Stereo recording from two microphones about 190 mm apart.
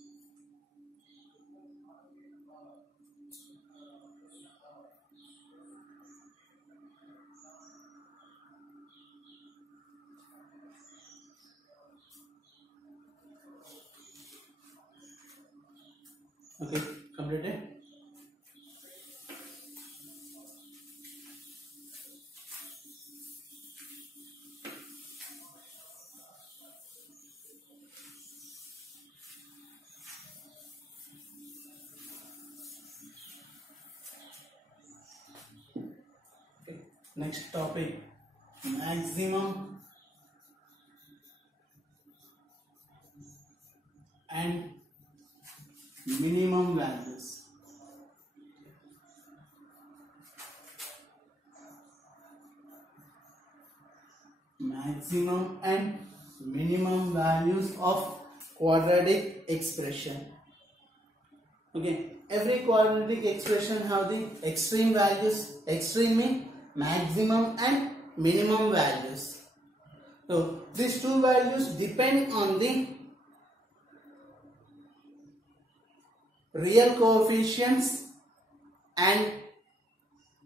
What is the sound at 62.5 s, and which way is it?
Speech, 20° right (ahead or behind).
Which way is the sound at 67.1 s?
15° right (ahead or behind).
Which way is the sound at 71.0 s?
15° right (ahead or behind).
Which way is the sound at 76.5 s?
20° right (ahead or behind).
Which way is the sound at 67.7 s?
Centre (ahead or behind).